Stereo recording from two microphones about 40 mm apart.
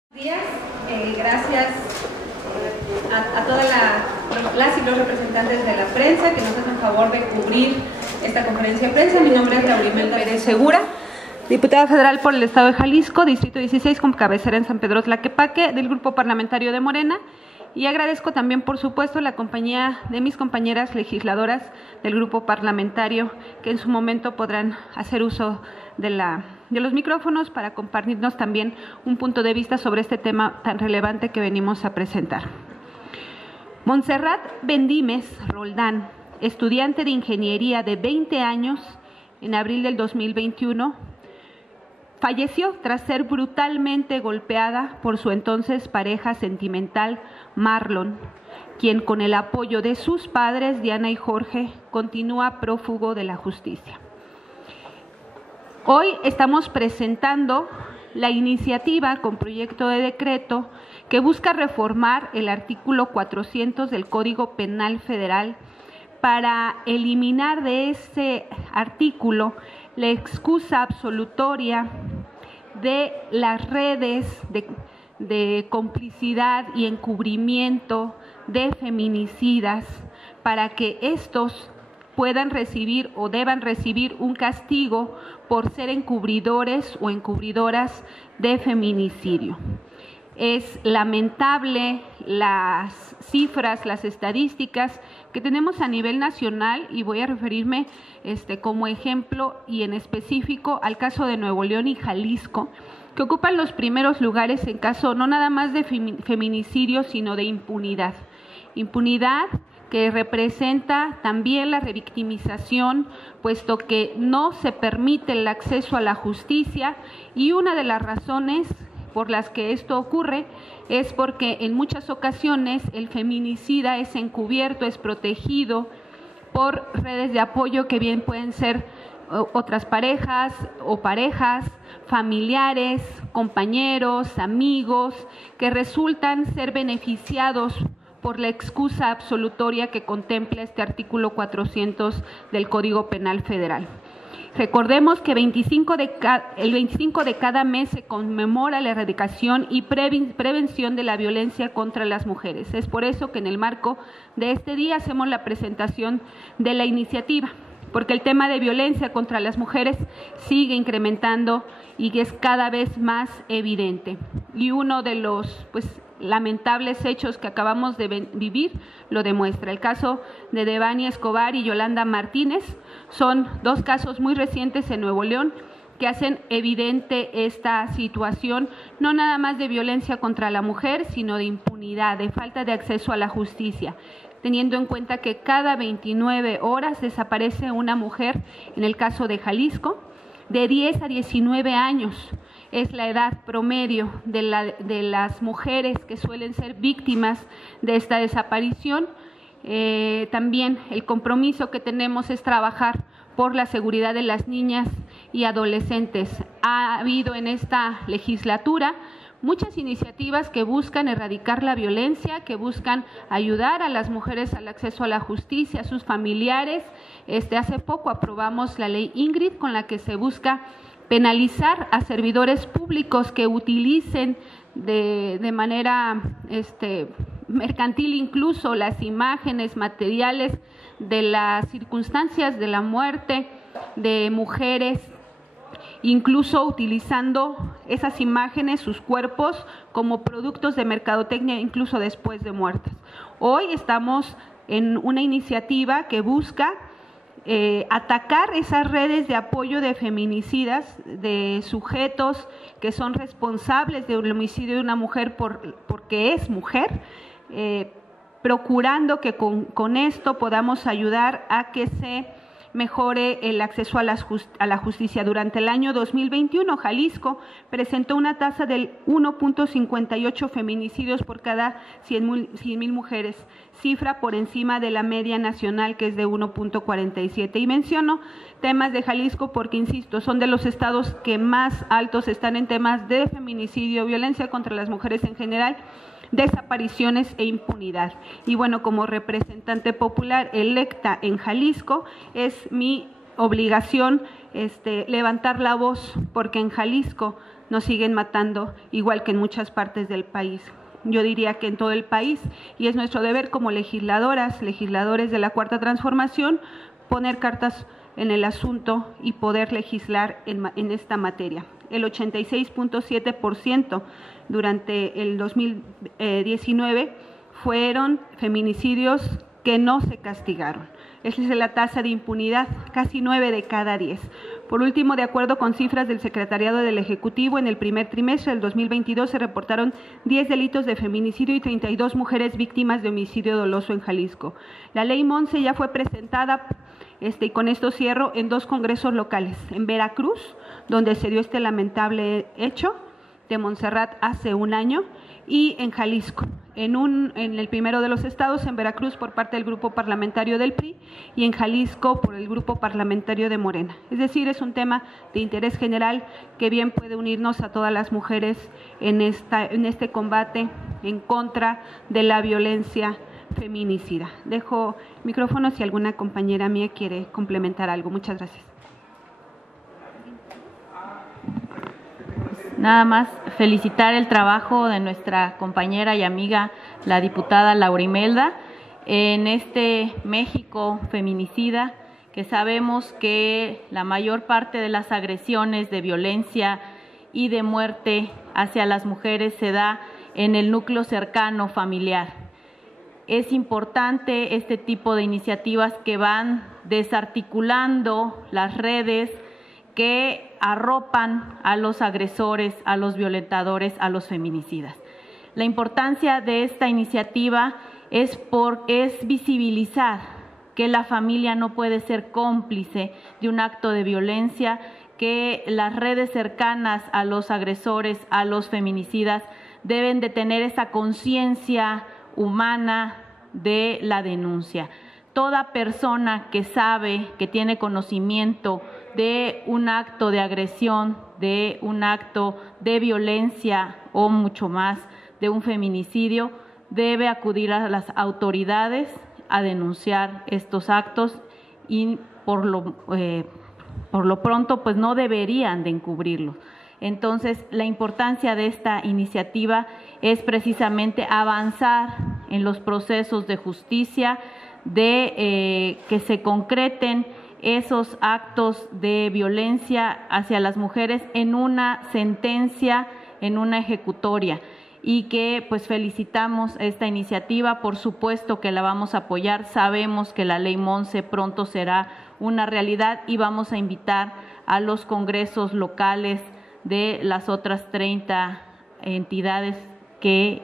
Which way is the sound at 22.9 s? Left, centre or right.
Centre.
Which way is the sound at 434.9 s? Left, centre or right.
Centre.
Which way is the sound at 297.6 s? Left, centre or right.
Centre.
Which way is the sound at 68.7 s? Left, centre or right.
Centre.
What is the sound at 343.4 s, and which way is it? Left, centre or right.
A woman's voice, centre.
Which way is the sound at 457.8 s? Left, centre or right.
Centre.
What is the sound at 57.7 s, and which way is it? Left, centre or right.
A woman's voice, centre.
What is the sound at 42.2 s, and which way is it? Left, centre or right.
A woman's voice, centre.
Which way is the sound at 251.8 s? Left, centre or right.
Centre.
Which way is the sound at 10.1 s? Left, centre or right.
Centre.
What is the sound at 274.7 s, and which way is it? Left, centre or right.
Speech, centre.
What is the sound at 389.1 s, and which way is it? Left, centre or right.
A woman's voice, centre.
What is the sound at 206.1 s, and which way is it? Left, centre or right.
A woman's voice, centre.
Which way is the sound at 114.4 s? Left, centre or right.
Centre.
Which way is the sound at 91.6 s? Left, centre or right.
Centre.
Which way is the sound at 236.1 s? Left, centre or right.
Centre.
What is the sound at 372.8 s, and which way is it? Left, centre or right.
A woman's voice, centre.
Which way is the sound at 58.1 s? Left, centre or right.
Centre.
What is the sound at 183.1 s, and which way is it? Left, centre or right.
A woman's voice, centre.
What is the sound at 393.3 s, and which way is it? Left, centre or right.
A woman's voice, centre.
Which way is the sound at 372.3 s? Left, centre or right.
Centre.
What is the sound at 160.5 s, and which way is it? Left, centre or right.
A man's voice, centre.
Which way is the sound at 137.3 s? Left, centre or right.
Centre.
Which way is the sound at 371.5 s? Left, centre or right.
Right.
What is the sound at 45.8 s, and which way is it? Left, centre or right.
A woman's voice, centre.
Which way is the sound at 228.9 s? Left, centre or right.
Centre.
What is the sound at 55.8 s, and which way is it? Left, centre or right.
A woman's voice, centre.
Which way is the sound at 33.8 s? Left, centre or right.
Centre.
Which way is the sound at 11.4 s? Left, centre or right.
Centre.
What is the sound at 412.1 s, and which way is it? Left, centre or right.
A woman's voice, centre.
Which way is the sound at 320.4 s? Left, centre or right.
Centre.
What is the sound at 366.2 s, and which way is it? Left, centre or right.
A woman's voice, centre.